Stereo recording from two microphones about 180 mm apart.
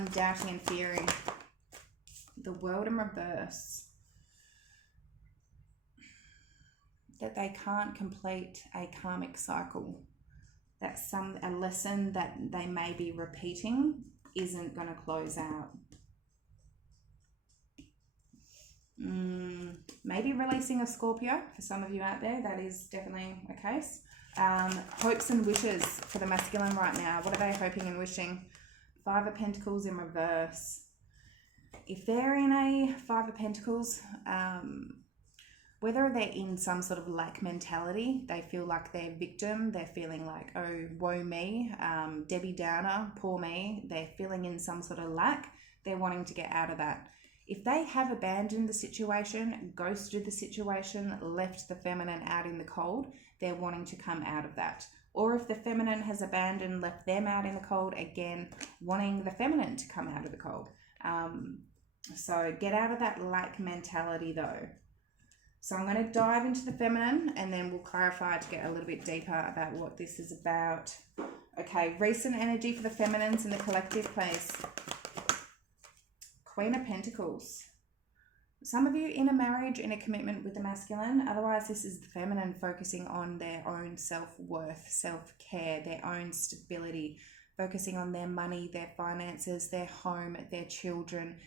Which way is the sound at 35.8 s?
35° right (ahead or behind).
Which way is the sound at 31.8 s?
35° right (ahead or behind).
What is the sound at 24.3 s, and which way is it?
A woman's voice, 35° right (ahead or behind).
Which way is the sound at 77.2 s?
40° right (ahead or behind).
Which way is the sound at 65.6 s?
35° right (ahead or behind).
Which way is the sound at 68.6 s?
45° right (ahead or behind).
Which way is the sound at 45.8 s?
35° right (ahead or behind).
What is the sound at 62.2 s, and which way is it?
Speech, 35° right (ahead or behind).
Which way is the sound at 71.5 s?
30° right (ahead or behind).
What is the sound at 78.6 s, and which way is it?
Speech, 40° right (ahead or behind).